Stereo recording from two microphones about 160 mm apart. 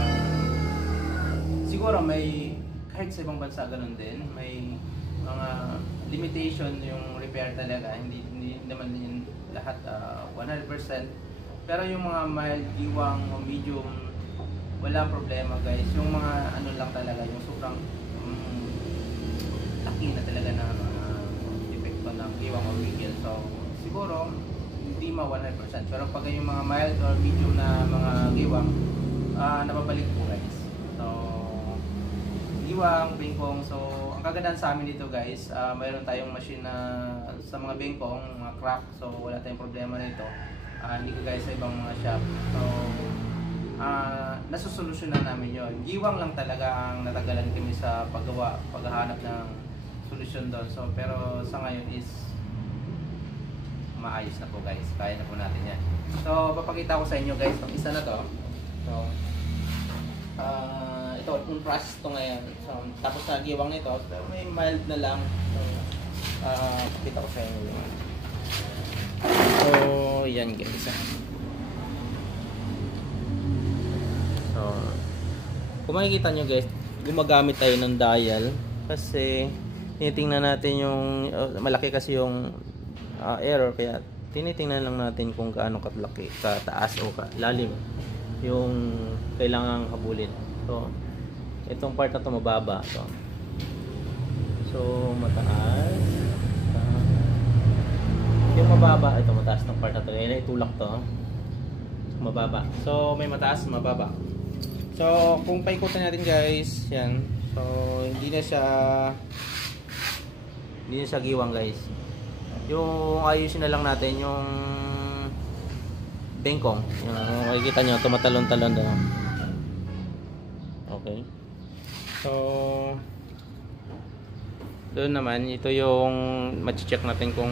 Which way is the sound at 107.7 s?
60° left (ahead or behind).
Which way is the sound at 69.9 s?
65° left (ahead or behind).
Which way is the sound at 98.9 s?
30° left (ahead or behind).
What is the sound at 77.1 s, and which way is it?
Speech, 45° left (ahead or behind).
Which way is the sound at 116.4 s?
20° left (ahead or behind).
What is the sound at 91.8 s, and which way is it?
Speech, 20° left (ahead or behind).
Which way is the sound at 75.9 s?
30° left (ahead or behind).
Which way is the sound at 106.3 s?
80° left.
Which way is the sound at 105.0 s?
60° left (ahead or behind).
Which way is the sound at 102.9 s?
55° left (ahead or behind).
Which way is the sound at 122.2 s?
75° left (ahead or behind).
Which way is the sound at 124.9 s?
Centre (ahead or behind).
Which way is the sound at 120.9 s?
30° left (ahead or behind).